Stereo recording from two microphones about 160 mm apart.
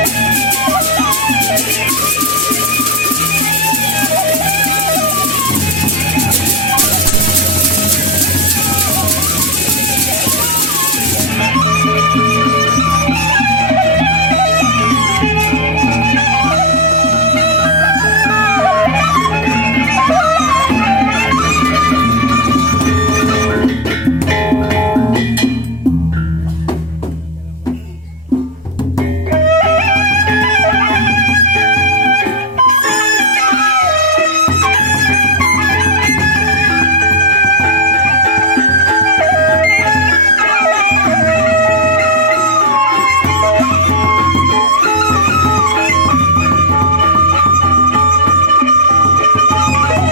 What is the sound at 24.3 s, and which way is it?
Music, 5° right (ahead or behind).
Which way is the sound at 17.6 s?
25° right (ahead or behind).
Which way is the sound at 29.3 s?
50° right (ahead or behind).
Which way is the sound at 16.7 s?
45° right (ahead or behind).